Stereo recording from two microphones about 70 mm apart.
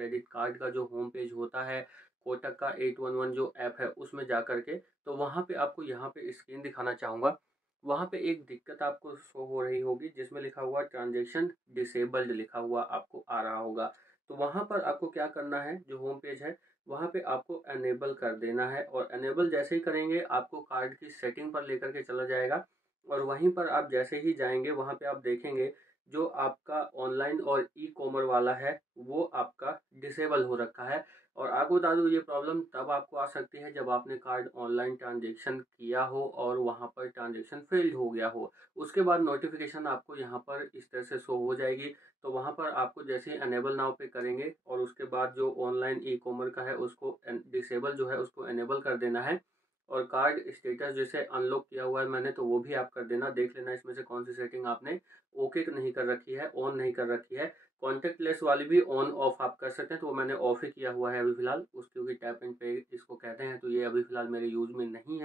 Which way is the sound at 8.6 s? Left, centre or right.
Right.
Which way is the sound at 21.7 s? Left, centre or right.
Right.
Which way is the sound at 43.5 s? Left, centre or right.
Right.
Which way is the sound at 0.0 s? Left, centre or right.
Right.